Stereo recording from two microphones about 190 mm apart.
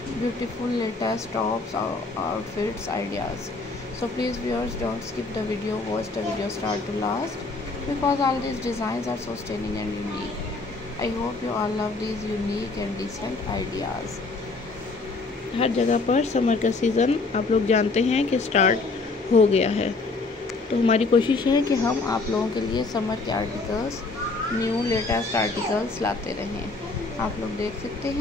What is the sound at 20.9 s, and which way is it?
Speech, 30° left (ahead or behind).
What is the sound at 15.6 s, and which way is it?
Speech, 35° left (ahead or behind).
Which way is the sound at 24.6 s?
15° left (ahead or behind).